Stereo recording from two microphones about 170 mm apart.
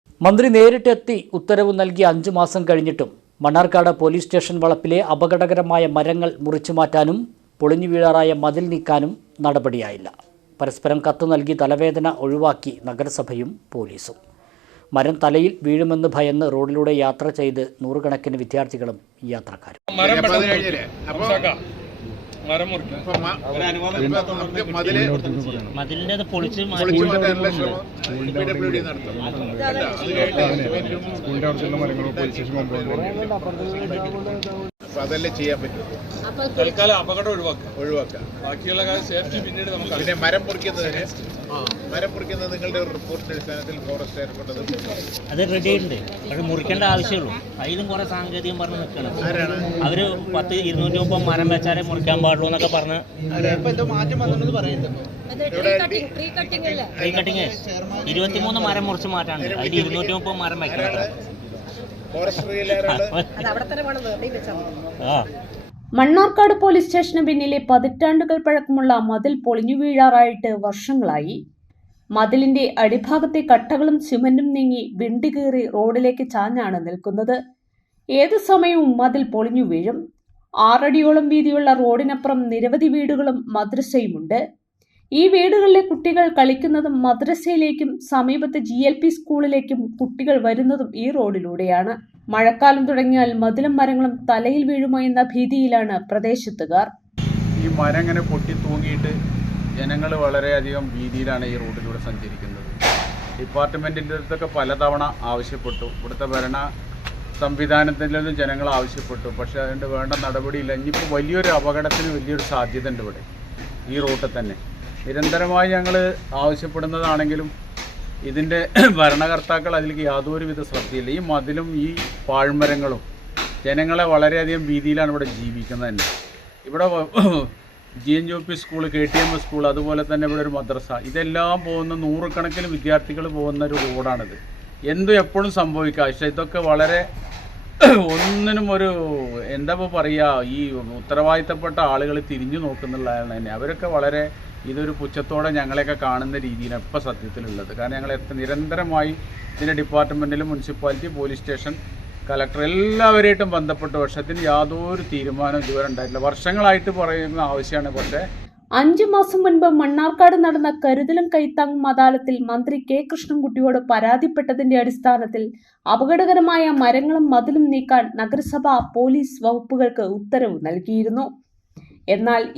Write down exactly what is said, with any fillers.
മന്ത്രി നേരിട്ടെത്തി ഉത്തരവ് നൽകിയ അഞ്ചു മാസം കഴിഞ്ഞിട്ടും മണ്ണാർക്കാട് പോലീസ് സ്റ്റേഷൻ വളപ്പിലെ അപകടകരമായ മരങ്ങൾ മുറിച്ചു മാറ്റാനും പൊളിഞ്ഞു വീഴാറായ മതിൽ നീക്കാനും നടപടിയായില്ല. പരസ്പരം കത്ത് നൽകി തലവേദന ഒഴിവാക്കി നഗരസഭയും പോലീസും. മരം തലയിൽ വീഴുമെന്ന് ഭയന്ന് റോഡിലൂടെ യാത്ര ചെയ്ത് നൂറുകണക്കിന് വിദ്യാർത്ഥികളും യാത്രക്കാരും. അതല്ലേ ചെയ്യാൻ പറ്റും. തൽക്കാലം അപകടം ഒഴിവാക്കാം ഒഴിവാക്കാം ബാക്കിയുള്ള കാര്യം സേഫ്റ്റി പിന്നീട് നമുക്ക്. പിന്നെ മരം മുറിക്കുന്നതിന് മരം മുറിക്കുന്നത് നിങ്ങളുടെ ഒരു റിപ്പോർട്ടിന്റെ അടിസ്ഥാനത്തിൽ ഫോറസ്റ്റ് കൊണ്ടത് അത് റെഡി ഉണ്ട്. പക്ഷെ മുറിക്കേണ്ട ആവശ്യമുള്ളൂ. അതിലും കുറെ സാങ്കേതികം പറഞ്ഞ് നിൽക്കണം. അവര് പത്ത് ഇരുന്നൂറ്റി മുപ്പത് മരം വെച്ചാലേ മുറിക്കാൻ പാടുള്ളൂ എന്നൊക്കെ പറഞ്ഞ് മാറ്റം വന്നിട്ട് പറയുന്നത്. ട്രീ കട്ടിങ് ഇരുപത്തിമൂന്ന് മരം മുറിച്ച് മാറ്റാണ്ട് അതിൽ ഇരുന്നൂറ്റി മുപ്പത് മരം വെക്കണം. മണ്ണാർക്കാട് പോലീസ് സ്റ്റേഷന് പിന്നിലെ പതിറ്റാണ്ടുകൾ പഴക്കമുള്ള മതിൽ പൊളിഞ്ഞു വീഴാറായിട്ട് വർഷങ്ങളായി. മതിലിന്റെ അടിഭാഗത്തെ കട്ടകളും സിമന്റും നീങ്ങി വിണ്ടി കീറി റോഡിലേക്ക് ചാഞ്ഞാണ് നിൽക്കുന്നത്. ഏതു സമയവും മതിൽ പൊളിഞ്ഞു വീഴും. ആറടിയോളം വീതിയുള്ള റോഡിനപ്പുറം നിരവധി വീടുകളും മദ്രസയുമുണ്ട്. ഈ വീടുകളിലെ കുട്ടികൾ കളിക്കുന്നതും മദ്രസയിലേക്കും സമീപത്തെ ജി എൽ പി സ്കൂളിലേക്കും കുട്ടികൾ വരുന്നതും ഈ റോഡിലൂടെയാണ്. മഴക്കാലം തുടങ്ങിയാൽ മതിലും മരങ്ങളും തലയിൽ വീഴുമോ എന്ന ഭീതിയിലാണ് പ്രദേശത്തുകാർ. ഈ മരം ഇങ്ങനെ പൊട്ടി തൂങ്ങിയിട്ട് ജനങ്ങൾ വളരെയധികം ഭീതിയിലാണ് ഈ റോഡിലൂടെ സഞ്ചരിക്കുന്നത്. ഡിപ്പാർട്ട്മെൻറ്റിൻ്റെ അടുത്തൊക്കെ പലതവണ ആവശ്യപ്പെട്ടു. ഇവിടുത്തെ ഭരണ സംവിധാനത്തിൽ നിന്നും ജനങ്ങൾ ആവശ്യപ്പെട്ടു. പക്ഷേ അതുകൊണ്ട് വേണ്ട നടപടിയില്ല. ഇനിയിപ്പോൾ വലിയൊരു അപകടത്തിന് വലിയൊരു സാധ്യത ഉണ്ട് ഇവിടെ ഈ റൂട്ടിൽ തന്നെ. നിരന്തരമായി ഞങ്ങൾ ആവശ്യപ്പെടുന്നതാണെങ്കിലും ഇതിൻ്റെ ഭരണകർത്താക്കൾ അതിലേക്ക് യാതൊരുവിധ ശ്രദ്ധയില്ല. ഈ മതിലും ഈ പാഴ്മരങ്ങളും ജനങ്ങളെ വളരെയധികം ഭീതിയിലാണ് ഇവിടെ ജീവിക്കുന്നത് തന്നെ. ഇവിടെ G N U P school, K T M school, അതുപോലെ തന്നെ ഇവിടെ ഒരു മദ്രസ, ഇതെല്ലാം പോകുന്ന നൂറുകണക്കിന് വിദ്യാർത്ഥികൾ പോകുന്ന ഒരു റോഡാണിത്. എന്തും എപ്പോഴും സംഭവിക്കാം. പക്ഷേ ഇതൊക്കെ വളരെ ഒന്നിനും ഒരു എന്താ പറയുക, ഈ ഉത്തരവാദിത്തപ്പെട്ട ആളുകൾ തിരിഞ്ഞു നോക്കുന്നുള്ളതാണ് തന്നെ. അവരൊക്കെ വളരെ ഇതൊരു പുച്ഛത്തോടെ ഞങ്ങളെയൊക്കെ കാണുന്ന രീതിയിലാണ് ഇപ്പോൾ സത്യത്തിലുള്ളത്. കാരണം ഞങ്ങൾ എത്ര നിരന്തരമായി ഇതിൻ്റെ ഡിപ്പാർട്ട്മെൻറ്റിലും മുനിസിപ്പാലിറ്റി, പോലീസ് സ്റ്റേഷൻ, കലക്ടർ എല്ലാവരായിട്ടും ബന്ധപ്പെട്ട വർഷത്തിന് യാതൊരു തീരുമാനം ഇതുവരെ ഉണ്ടായിട്ടില്ല. വർഷങ്ങളായിട്ട് പറയുന്ന ആവശ്യമാണ്. പക്ഷേ അഞ്ചു മാസം മുൻപ് മണ്ണാർക്കാട് നടന്ന കരുതലും കൈത്താങ്ങും അദാലത്തിൽ മന്ത്രി കെ കൃഷ്ണൻകുട്ടിയോട് പരാതിപ്പെട്ടതിന്റെ അടിസ്ഥാനത്തിൽ അപകടകരമായ മരങ്ങളും മതിലും നീക്കാൻ നഗരസഭ, പോലീസ് വകുപ്പുകൾക്ക് ഉത്തരവ് നൽകിയിരുന്നു. എന്നാൽ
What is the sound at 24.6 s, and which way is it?
Speech, 15° left (ahead or behind).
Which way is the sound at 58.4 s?
25° left (ahead or behind).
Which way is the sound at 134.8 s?
5° left (ahead or behind).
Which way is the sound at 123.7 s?
5° left (ahead or behind).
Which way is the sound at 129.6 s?
5° left (ahead or behind).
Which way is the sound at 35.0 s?
5° left (ahead or behind).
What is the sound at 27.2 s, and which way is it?
Speech, 15° left (ahead or behind).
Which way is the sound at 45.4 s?
50° left (ahead or behind).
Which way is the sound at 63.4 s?
15° right (ahead or behind).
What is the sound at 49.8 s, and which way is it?
A man's voice, 40° left (ahead or behind).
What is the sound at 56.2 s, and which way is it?
Speech, 20° right (ahead or behind).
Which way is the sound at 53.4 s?
40° right (ahead or behind).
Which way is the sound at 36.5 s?
15° left (ahead or behind).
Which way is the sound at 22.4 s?
25° left (ahead or behind).